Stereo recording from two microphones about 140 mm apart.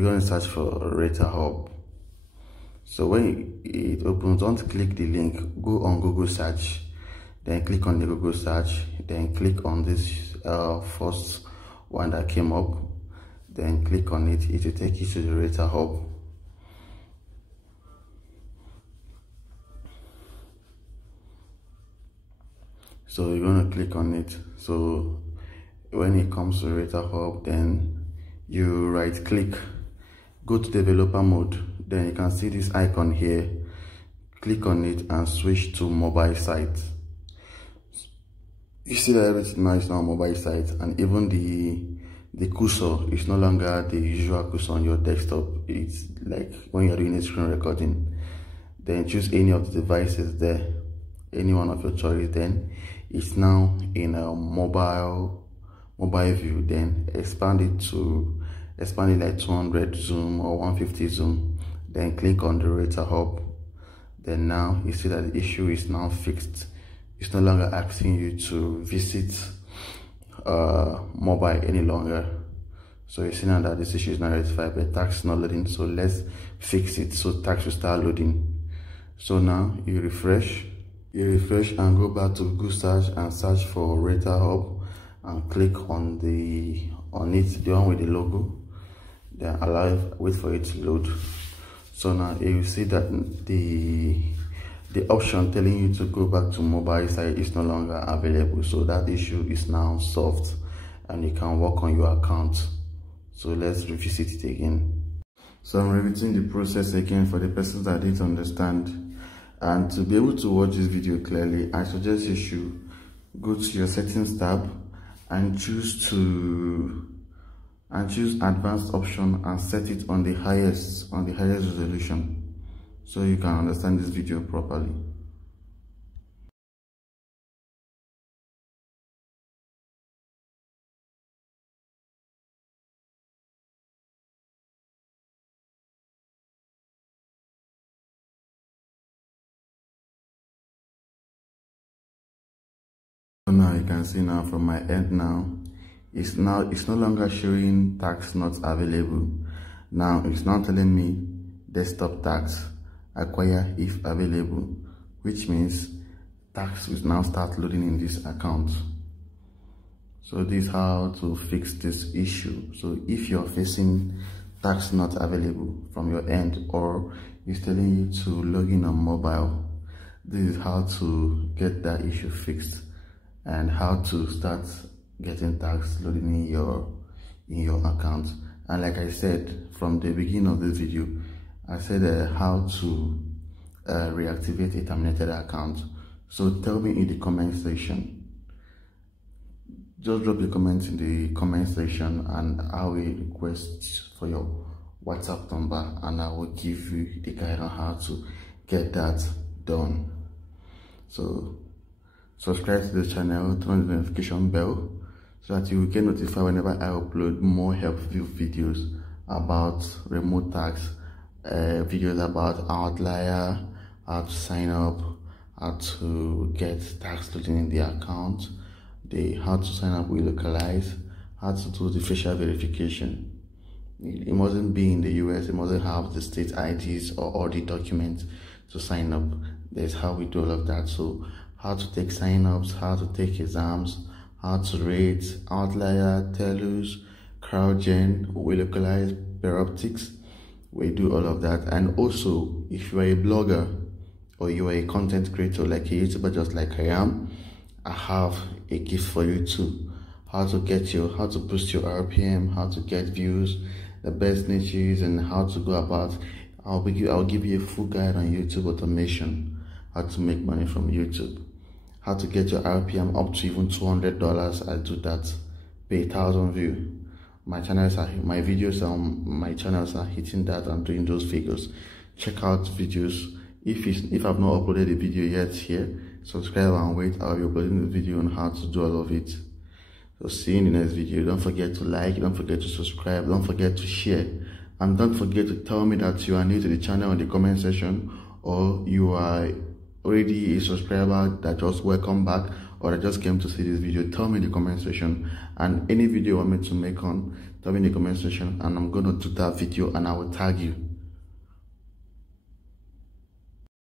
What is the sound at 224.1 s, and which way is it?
Speech, 5° left (ahead or behind).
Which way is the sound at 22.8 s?
15° left (ahead or behind).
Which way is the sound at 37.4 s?
25° left (ahead or behind).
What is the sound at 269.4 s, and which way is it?
Speech, 5° right (ahead or behind).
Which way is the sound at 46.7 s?
15° left (ahead or behind).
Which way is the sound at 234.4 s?
5° left (ahead or behind).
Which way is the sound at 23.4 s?
20° left (ahead or behind).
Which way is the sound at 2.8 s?
15° left (ahead or behind).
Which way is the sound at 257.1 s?
5° right (ahead or behind).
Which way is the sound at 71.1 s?
10° left (ahead or behind).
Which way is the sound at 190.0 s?
15° left (ahead or behind).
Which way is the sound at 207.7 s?
10° left (ahead or behind).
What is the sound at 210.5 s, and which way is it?
Speech, 15° left (ahead or behind).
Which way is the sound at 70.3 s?
15° left (ahead or behind).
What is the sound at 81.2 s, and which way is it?
Speech, 35° left (ahead or behind).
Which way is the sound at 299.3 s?
Centre (ahead or behind).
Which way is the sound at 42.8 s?
10° left (ahead or behind).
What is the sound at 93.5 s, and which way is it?
A man's voice, 20° left (ahead or behind).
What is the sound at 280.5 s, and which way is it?
A man's voice, 5° right (ahead or behind).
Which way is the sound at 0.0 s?
20° left (ahead or behind).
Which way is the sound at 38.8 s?
35° left (ahead or behind).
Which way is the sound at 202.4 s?
15° left (ahead or behind).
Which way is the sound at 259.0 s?
Centre (ahead or behind).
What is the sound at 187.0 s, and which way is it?
Speech, 15° left (ahead or behind).